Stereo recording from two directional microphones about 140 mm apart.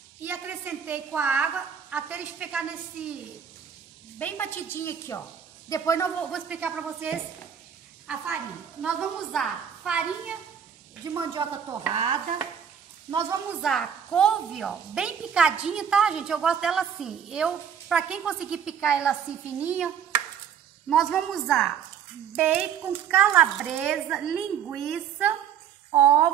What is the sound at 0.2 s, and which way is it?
A woman's voice, 15° right (ahead or behind).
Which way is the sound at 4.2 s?
15° left (ahead or behind).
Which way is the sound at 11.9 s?
45° right (ahead or behind).